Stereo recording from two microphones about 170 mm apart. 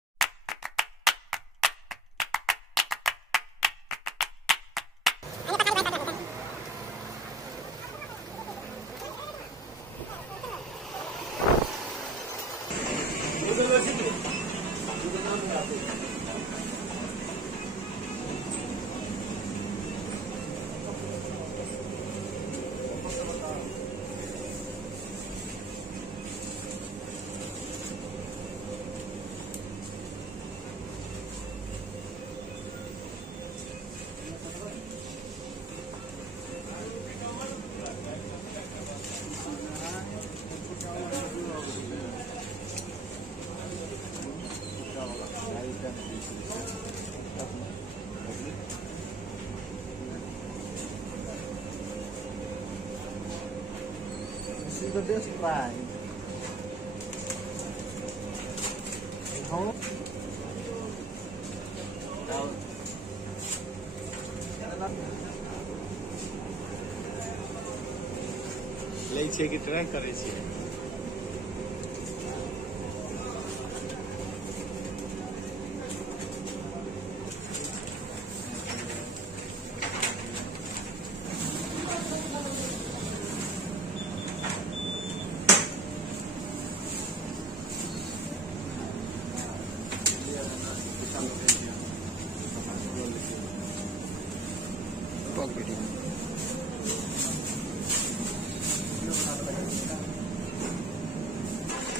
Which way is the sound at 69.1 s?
50° left (ahead or behind).